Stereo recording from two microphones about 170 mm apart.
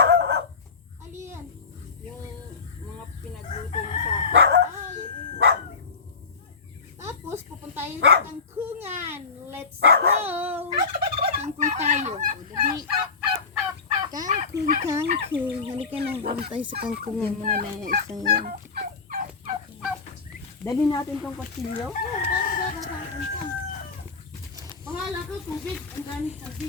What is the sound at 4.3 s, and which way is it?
Dog, 75° right (ahead or behind).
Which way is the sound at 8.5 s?
10° right (ahead or behind).